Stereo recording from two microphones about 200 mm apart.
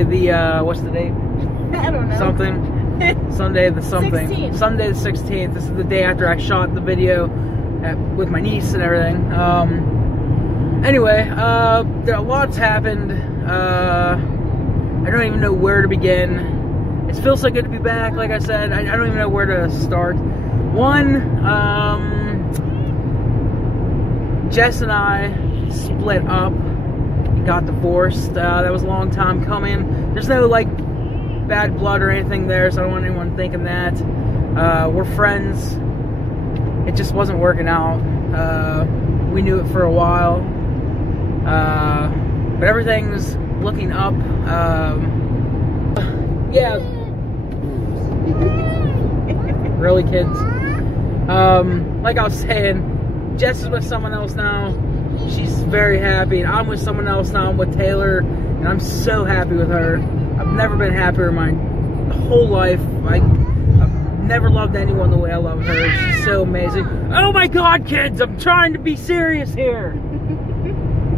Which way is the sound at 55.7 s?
10° left (ahead or behind).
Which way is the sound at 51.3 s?
15° left (ahead or behind).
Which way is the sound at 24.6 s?
10° left (ahead or behind).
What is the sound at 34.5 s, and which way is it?
Speech, 15° left (ahead or behind).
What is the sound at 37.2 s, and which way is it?
Speech, 10° left (ahead or behind).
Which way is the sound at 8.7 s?
15° left (ahead or behind).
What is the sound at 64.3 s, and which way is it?
Speech, 10° left (ahead or behind).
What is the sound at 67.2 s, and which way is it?
Speech, 10° left (ahead or behind).